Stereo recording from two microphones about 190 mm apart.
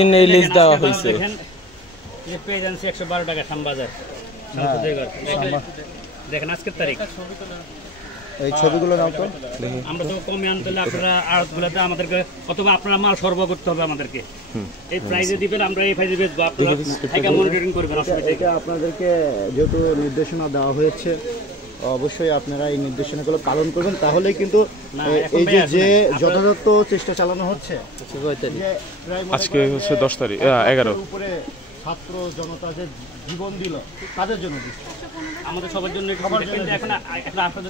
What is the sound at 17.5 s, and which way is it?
A man's voice, 35° left (ahead or behind).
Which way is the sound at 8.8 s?
60° left (ahead or behind).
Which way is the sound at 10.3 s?
50° left (ahead or behind).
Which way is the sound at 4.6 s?
55° left (ahead or behind).